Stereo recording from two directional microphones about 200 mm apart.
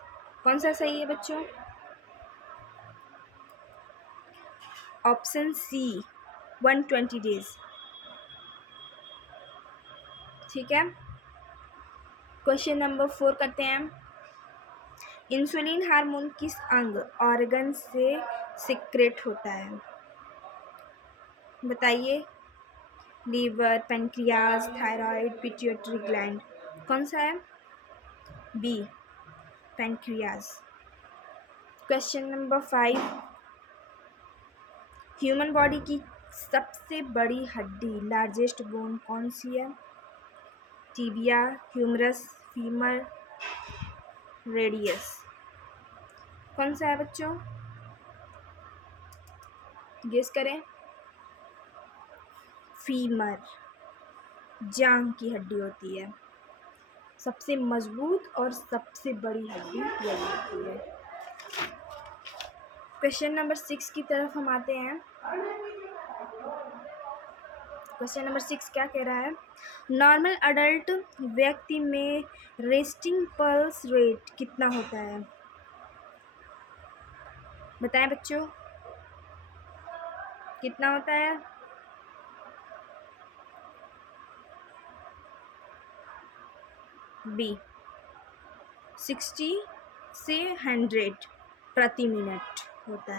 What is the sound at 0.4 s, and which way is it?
A woman's voice, 30° left (ahead or behind).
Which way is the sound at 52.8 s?
40° left (ahead or behind).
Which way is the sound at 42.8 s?
40° left (ahead or behind).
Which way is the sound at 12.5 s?
25° left (ahead or behind).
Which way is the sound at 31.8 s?
30° left (ahead or behind).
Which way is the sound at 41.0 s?
35° left (ahead or behind).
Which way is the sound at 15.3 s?
35° left (ahead or behind).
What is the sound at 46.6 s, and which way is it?
A woman's voice, 35° left (ahead or behind).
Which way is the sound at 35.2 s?
35° left (ahead or behind).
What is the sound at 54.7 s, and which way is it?
A woman's voice, 45° left (ahead or behind).